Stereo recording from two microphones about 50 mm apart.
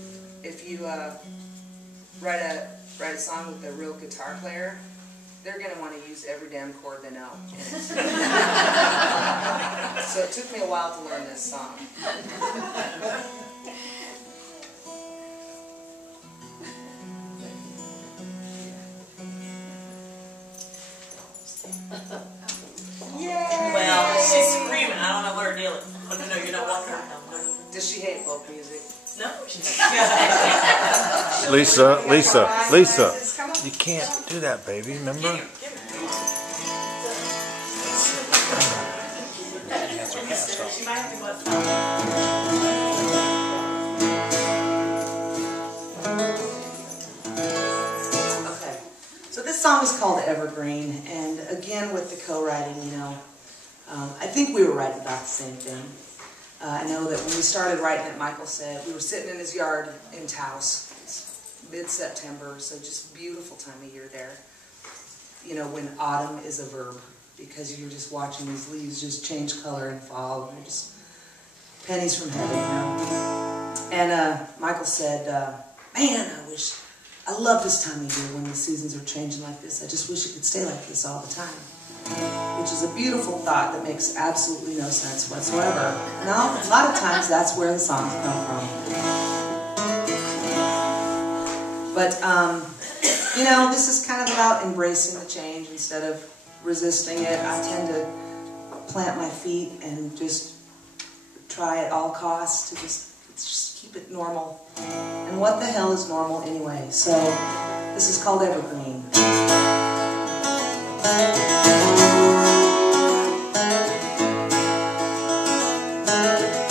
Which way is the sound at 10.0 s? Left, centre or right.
Centre.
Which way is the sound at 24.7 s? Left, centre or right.
Left.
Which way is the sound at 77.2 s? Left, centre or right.
Centre.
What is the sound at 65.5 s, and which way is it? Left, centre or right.
Speech, centre.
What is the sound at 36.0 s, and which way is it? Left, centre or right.
Music, centre.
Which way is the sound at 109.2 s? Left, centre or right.
Centre.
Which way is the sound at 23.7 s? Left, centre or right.
Left.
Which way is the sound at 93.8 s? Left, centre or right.
Centre.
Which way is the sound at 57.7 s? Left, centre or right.
Centre.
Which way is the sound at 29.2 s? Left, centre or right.
Left.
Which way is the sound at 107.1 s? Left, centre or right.
Right.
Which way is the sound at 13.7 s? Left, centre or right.
Right.